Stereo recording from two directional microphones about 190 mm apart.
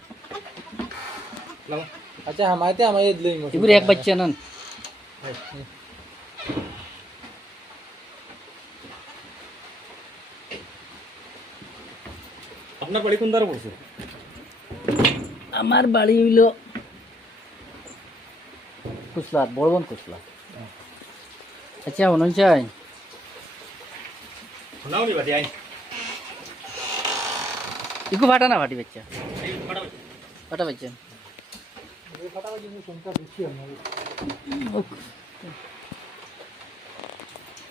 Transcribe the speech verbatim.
अच्छा हमारे हमारे इधर एक बच्चे ना আপনার বাড়ি কোন ধারে পড়ছে? আমার বাড়ি হইল কুসলা, বড়বন কুসলা। আচ্ছা শুনুন চাই শোনাও নি বাটি আই ইকো ফাটা না ফাটি বাচ্চা ফাটা ফাটা বাচ্চা ये फाटा बाजी में संख्या बेশি है।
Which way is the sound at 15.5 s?
65° left (ahead or behind).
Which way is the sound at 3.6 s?
Centre (ahead or behind).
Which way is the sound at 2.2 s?
25° right (ahead or behind).